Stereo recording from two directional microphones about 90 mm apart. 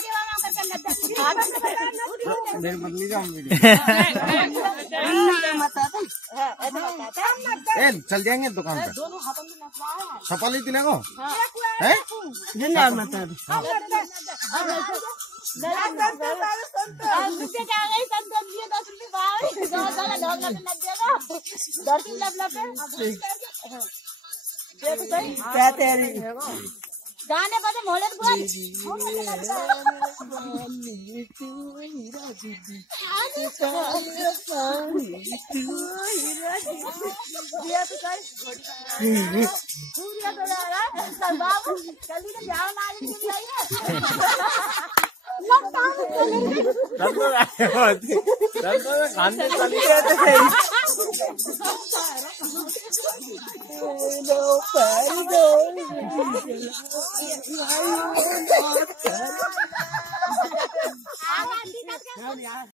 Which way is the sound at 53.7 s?
35° right (ahead or behind).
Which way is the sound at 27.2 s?
15° left (ahead or behind).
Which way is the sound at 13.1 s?
40° right (ahead or behind).